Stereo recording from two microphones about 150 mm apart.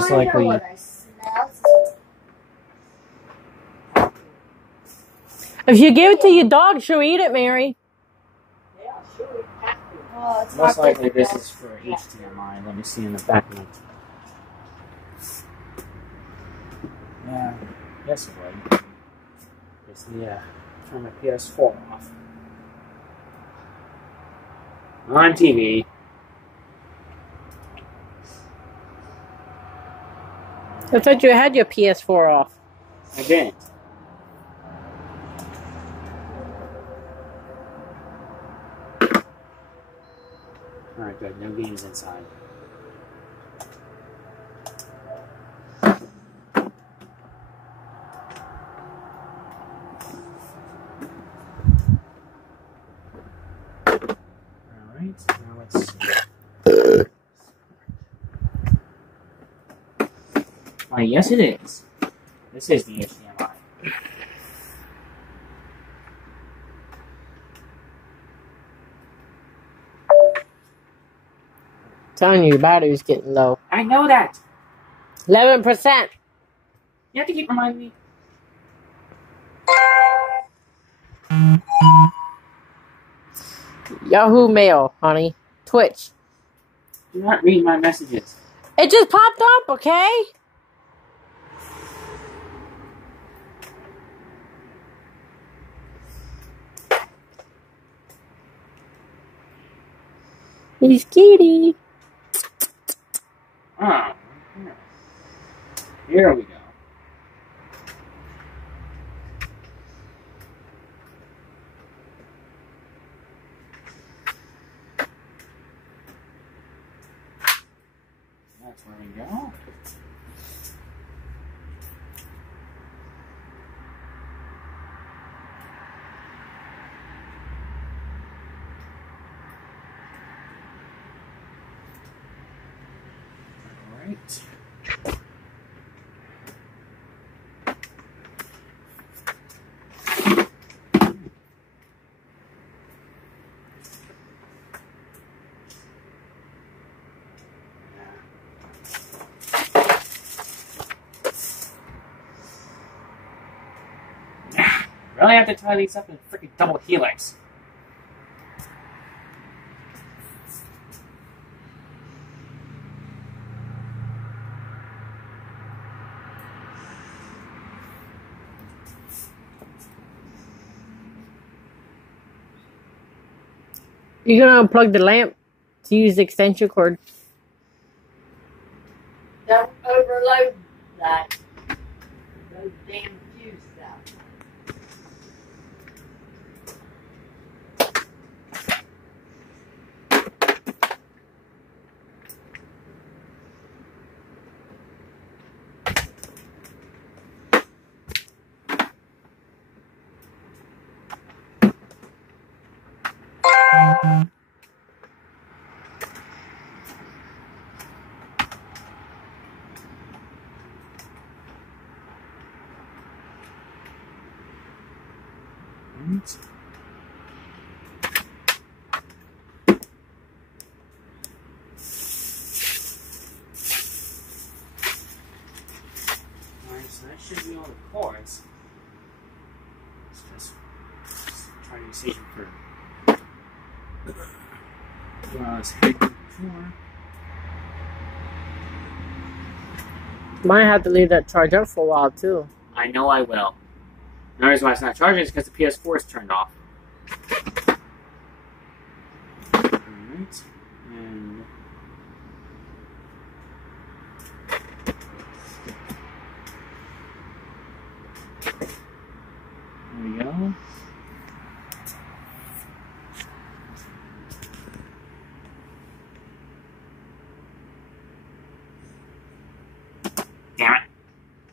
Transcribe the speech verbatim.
Looks like we... If you give it to your dog, she'll eat it, Mary. Yeah, sure. Oh, it's most likely this is for H D M I. Let me see in the back of it. Yeah, yes it would. It's the, uh, turn my P S four off. On T V. I thought you had your P S four off. I didn't. Alright, good. No games inside. Alright, now let's see. Why, yes it is. This is the H D M I. Telling you, your battery's getting low. I know that. eleven percent. You have to keep reminding me. Yahoo Mail, honey. Twitch. Do not read my messages. It just popped up, okay? He's kitty. Ah, here we go. That's where we go. Right. Really have to tie these up in a freaking double helix. You're gonna unplug the lamp to use the extension cord. Don't overload that. Those damn fuse stuff. Right. Alright, so that should be all the cords. Let's just, just try to see for well, it's before. Might have to leave that charge up for a while too. I know I will. The reason why it's not charging is because the P S four is turned off. Alright. And there we go.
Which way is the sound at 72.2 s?
25° right (ahead or behind).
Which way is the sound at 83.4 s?
Centre (ahead or behind).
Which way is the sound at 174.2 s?
25° right (ahead or behind).